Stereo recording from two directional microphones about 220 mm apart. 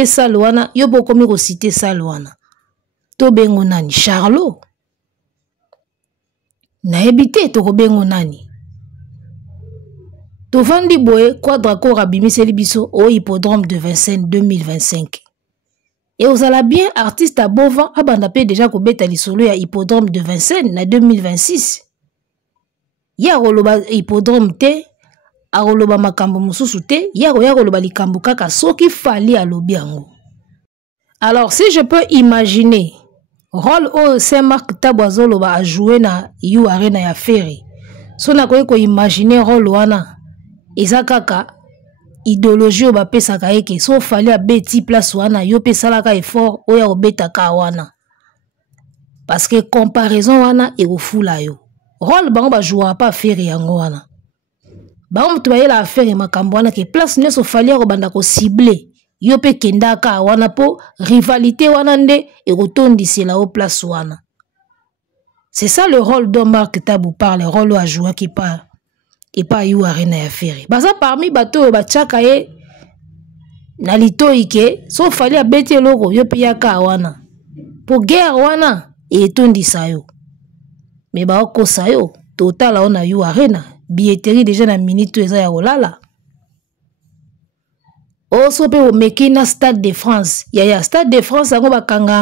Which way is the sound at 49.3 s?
40° right (ahead or behind).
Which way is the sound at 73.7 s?
35° right (ahead or behind).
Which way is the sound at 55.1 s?
40° right (ahead or behind).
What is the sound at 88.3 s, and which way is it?
Speech, 40° right (ahead or behind).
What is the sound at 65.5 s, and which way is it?
A woman's voice, 45° right (ahead or behind).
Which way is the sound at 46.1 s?
40° right (ahead or behind).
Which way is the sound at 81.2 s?
40° right (ahead or behind).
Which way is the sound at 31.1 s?
40° right (ahead or behind).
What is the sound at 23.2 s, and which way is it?
A woman's voice, 35° right (ahead or behind).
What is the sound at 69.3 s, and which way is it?
Speech, 40° right (ahead or behind).